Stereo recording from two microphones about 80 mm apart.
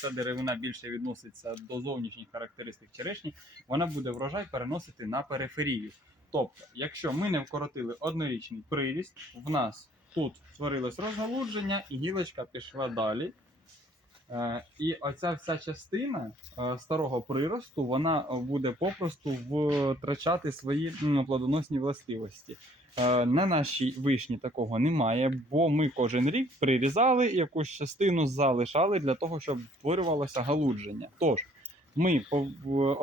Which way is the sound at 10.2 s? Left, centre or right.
Right.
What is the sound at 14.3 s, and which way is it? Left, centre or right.
Speech, right.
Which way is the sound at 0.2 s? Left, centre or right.
Right.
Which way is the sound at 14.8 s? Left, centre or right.
Right.